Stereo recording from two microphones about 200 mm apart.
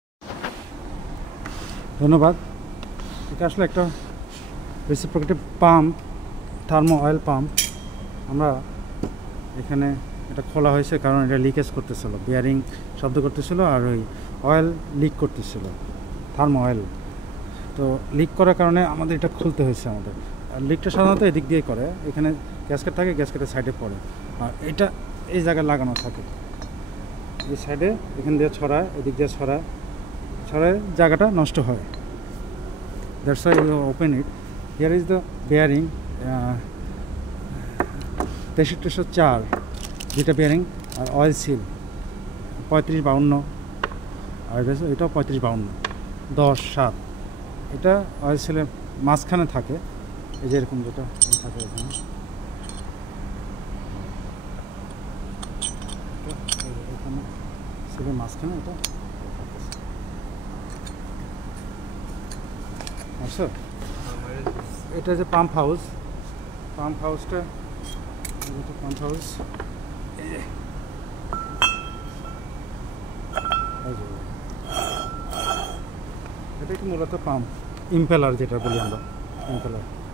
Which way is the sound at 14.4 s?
20° right (ahead or behind).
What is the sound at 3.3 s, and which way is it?
Speech, 15° right (ahead or behind).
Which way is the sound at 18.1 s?
30° right (ahead or behind).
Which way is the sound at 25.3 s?
15° right (ahead or behind).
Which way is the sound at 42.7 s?
25° right (ahead or behind).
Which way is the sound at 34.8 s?
25° right (ahead or behind).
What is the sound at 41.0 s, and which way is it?
Speech, 35° right (ahead or behind).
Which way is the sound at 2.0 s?
30° right (ahead or behind).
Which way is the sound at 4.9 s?
10° right (ahead or behind).